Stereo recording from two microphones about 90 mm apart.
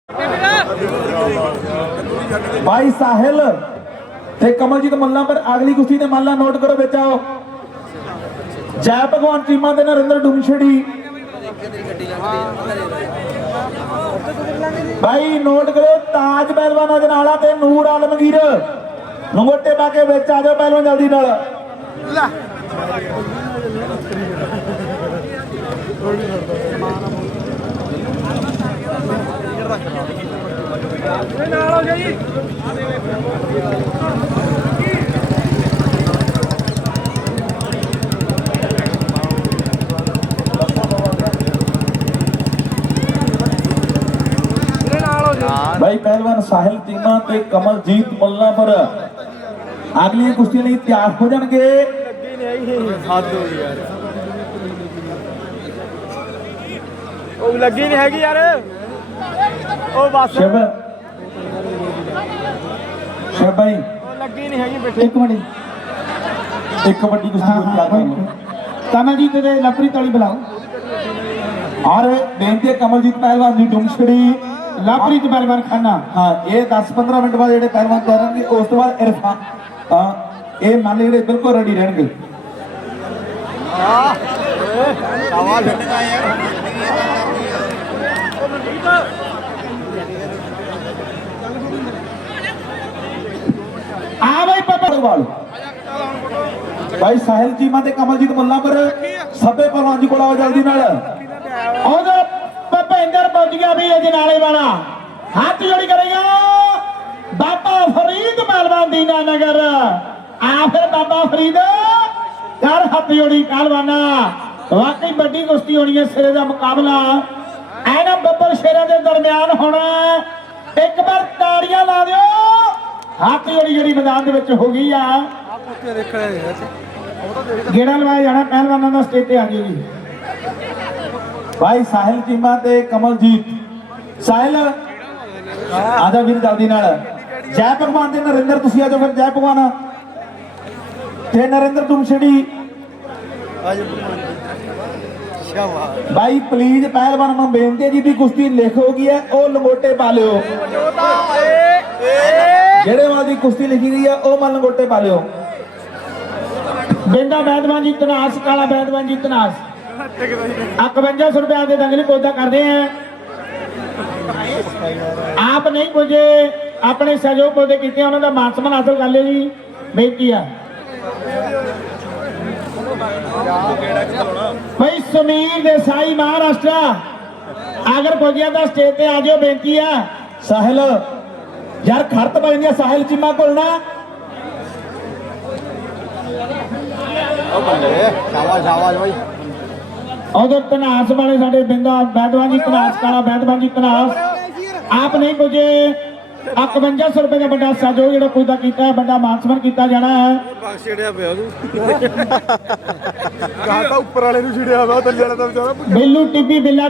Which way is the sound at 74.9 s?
60° left (ahead or behind).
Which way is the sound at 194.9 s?
70° left (ahead or behind).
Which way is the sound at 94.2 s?
55° left (ahead or behind).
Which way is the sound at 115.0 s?
60° left (ahead or behind).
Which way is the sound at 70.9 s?
10° left (ahead or behind).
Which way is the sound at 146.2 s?
65° left (ahead or behind).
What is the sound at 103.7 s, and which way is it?
A man's voice, 55° left (ahead or behind).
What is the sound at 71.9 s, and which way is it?
A man's voice, 65° left (ahead or behind).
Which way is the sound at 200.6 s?
30° right (ahead or behind).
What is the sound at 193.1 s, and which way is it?
A man's voice, 70° left (ahead or behind).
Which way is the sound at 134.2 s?
70° left (ahead or behind).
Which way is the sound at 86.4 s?
10° right (ahead or behind).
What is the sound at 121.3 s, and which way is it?
Speech, 55° left (ahead or behind).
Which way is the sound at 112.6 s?
55° left (ahead or behind).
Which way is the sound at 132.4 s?
50° left (ahead or behind).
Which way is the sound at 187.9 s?
50° left (ahead or behind).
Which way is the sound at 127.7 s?
55° left (ahead or behind).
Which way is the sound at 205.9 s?
70° left (ahead or behind).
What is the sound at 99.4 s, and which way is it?
A man's voice, 60° left (ahead or behind).